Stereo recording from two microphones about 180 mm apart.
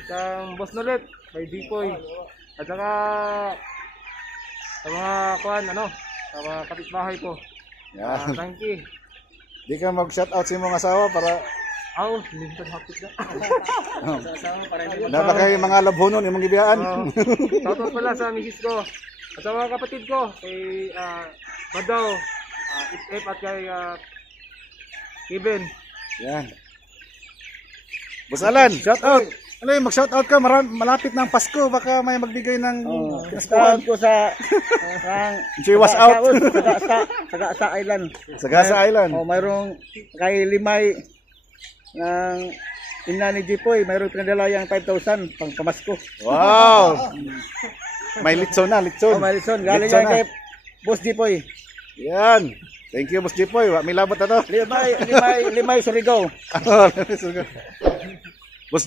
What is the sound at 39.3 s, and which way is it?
Speech, 5° right (ahead or behind).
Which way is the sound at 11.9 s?
10° right (ahead or behind).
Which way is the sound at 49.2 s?
15° right (ahead or behind).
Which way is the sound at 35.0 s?
10° right (ahead or behind).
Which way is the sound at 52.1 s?
10° left (ahead or behind).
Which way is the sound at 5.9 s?
10° left (ahead or behind).